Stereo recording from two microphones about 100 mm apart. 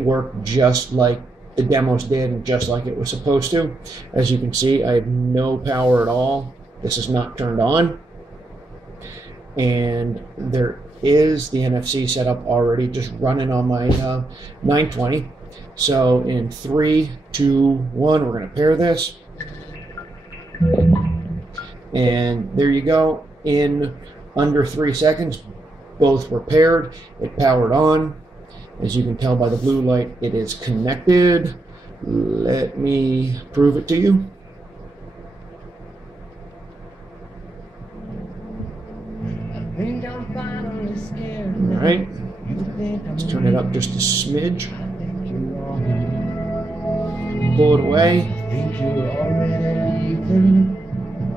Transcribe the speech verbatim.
work just like the demos did and just like it was supposed to. As you can see, I have no power at all. This is not turned on. And there is the N F C set up already, just running on my uh, nine twenty. So in three, two, one, we're going to pair this. And there you go. In under three seconds, both were paired. It powered on. As you can tell by the blue light, it is connected. Let me prove it to you. All right, let's turn it up just a smidge. Pull it away.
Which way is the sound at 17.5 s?
40° right (ahead or behind).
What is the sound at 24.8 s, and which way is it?
Speech, 40° right (ahead or behind).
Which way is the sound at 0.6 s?
40° right (ahead or behind).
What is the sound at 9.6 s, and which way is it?
Speech, 40° right (ahead or behind).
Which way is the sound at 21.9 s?
50° right (ahead or behind).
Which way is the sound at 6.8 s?
35° right (ahead or behind).